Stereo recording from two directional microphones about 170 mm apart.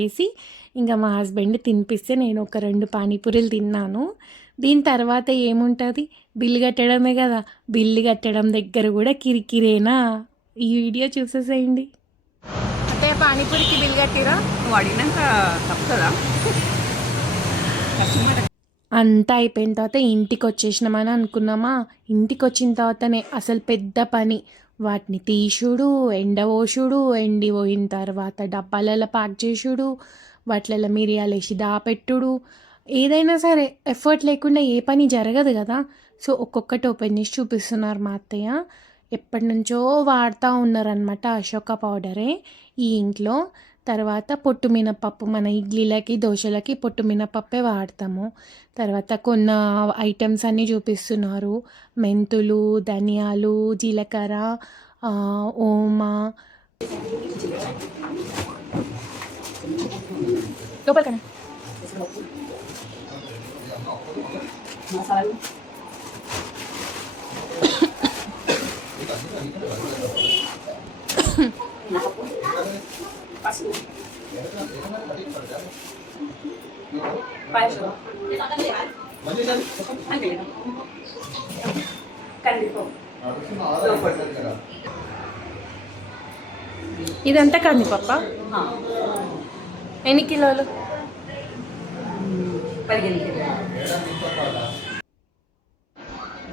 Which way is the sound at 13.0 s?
20° left (ahead or behind).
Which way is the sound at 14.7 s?
5° right (ahead or behind).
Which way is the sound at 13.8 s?
20° left (ahead or behind).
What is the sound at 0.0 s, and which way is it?
A woman's voice, 30° right (ahead or behind).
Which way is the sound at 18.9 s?
25° right (ahead or behind).